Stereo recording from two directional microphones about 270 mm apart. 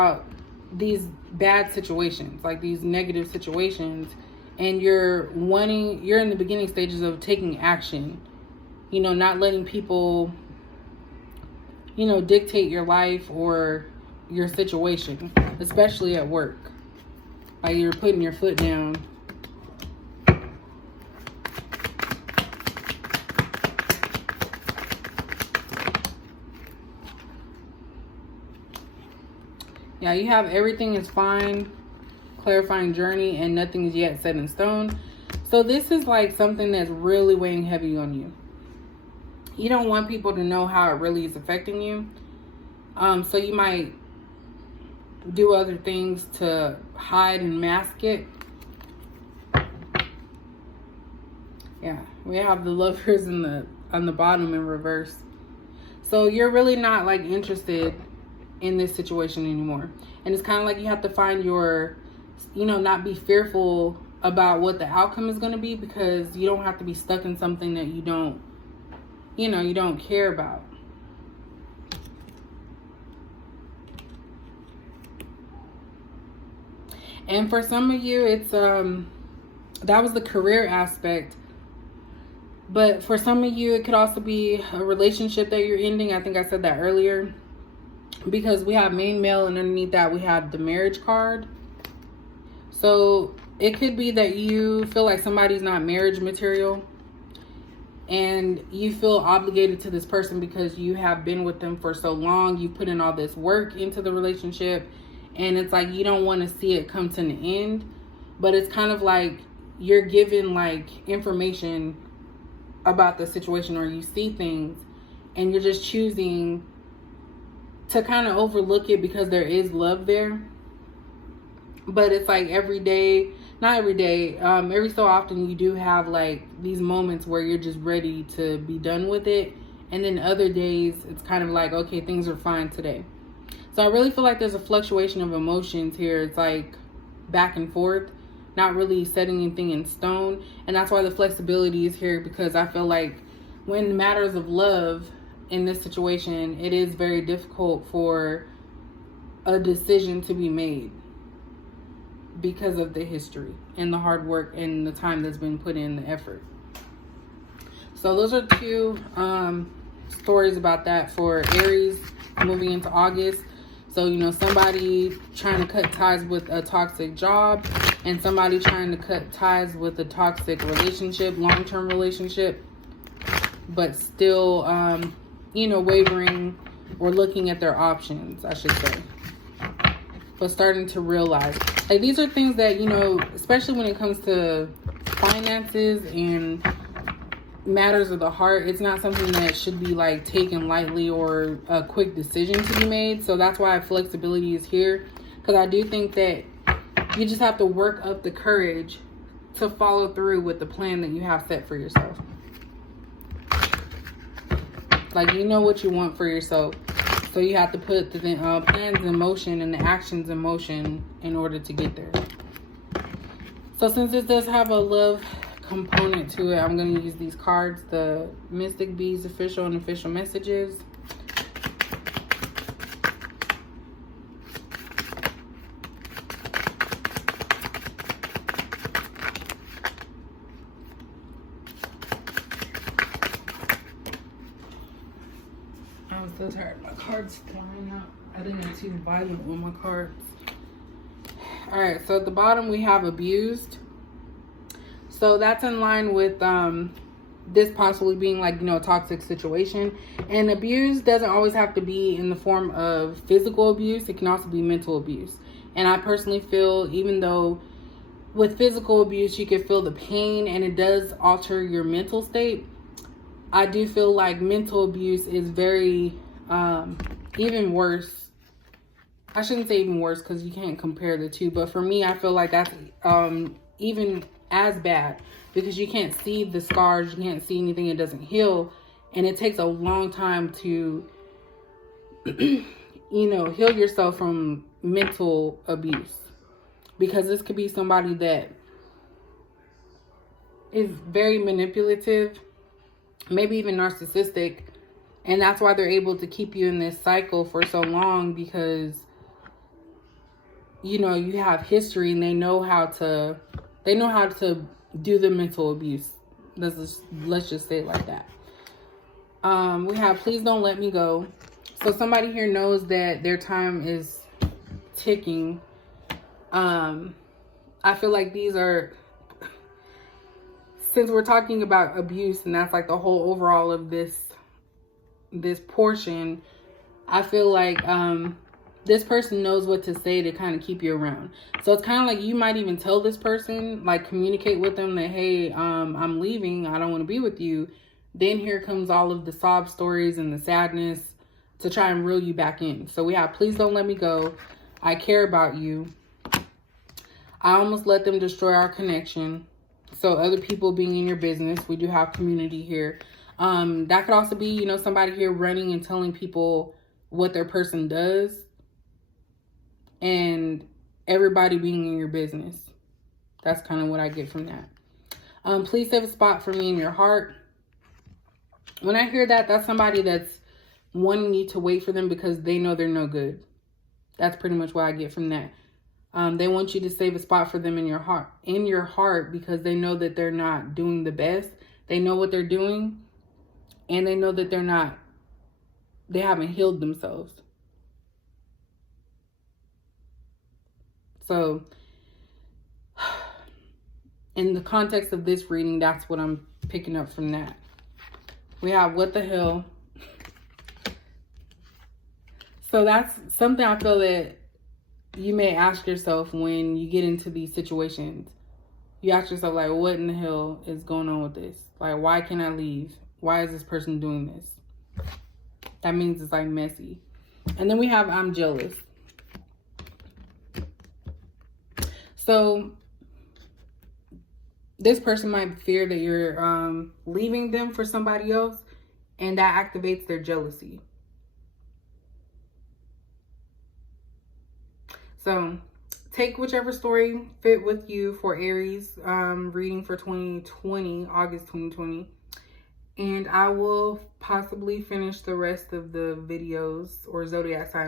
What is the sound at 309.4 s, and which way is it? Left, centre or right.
A woman's voice, right.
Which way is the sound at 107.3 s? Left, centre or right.
Centre.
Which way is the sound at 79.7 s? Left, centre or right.
Right.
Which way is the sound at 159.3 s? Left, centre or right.
Centre.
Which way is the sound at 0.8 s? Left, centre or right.
Centre.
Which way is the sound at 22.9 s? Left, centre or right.
Centre.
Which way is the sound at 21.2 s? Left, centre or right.
Centre.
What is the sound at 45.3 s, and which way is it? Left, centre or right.
Speech, right.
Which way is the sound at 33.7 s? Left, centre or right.
Centre.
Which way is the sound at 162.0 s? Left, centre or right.
Centre.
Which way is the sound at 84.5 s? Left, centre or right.
Right.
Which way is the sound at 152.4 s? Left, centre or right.
Right.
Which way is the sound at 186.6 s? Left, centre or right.
Centre.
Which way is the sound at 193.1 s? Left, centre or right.
Centre.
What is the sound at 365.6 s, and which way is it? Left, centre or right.
Speech, centre.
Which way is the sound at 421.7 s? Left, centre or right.
Right.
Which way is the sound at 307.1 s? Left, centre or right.
Centre.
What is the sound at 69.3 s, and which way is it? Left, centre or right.
Speech, right.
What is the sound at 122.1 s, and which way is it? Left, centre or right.
Speech, right.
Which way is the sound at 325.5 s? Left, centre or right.
Right.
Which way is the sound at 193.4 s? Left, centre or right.
Centre.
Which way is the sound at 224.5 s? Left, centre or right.
Centre.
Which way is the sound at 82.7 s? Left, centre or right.
Right.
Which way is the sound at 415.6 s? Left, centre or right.
Right.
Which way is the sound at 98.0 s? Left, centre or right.
Right.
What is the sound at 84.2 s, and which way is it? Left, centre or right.
Speech, centre.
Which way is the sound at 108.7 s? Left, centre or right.
Centre.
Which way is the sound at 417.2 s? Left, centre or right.
Right.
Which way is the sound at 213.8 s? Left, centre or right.
Centre.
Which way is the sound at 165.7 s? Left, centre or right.
Centre.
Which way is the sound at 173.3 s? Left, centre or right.
Centre.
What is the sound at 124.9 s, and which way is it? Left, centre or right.
Speech, right.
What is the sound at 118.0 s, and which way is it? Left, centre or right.
Speech, centre.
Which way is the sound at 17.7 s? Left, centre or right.
Centre.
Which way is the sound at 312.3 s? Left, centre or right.
Centre.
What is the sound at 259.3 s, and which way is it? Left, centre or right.
Speech, centre.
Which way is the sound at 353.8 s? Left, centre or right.
Centre.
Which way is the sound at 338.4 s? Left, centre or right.
Centre.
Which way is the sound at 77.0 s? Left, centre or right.
Right.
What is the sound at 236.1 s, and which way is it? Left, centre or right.
Speech, right.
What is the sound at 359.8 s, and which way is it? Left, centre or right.
Speech, centre.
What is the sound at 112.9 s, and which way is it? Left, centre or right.
Speech, right.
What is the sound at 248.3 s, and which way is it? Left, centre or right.
Speech, centre.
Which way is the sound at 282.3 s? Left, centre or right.
Centre.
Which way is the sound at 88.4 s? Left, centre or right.
Right.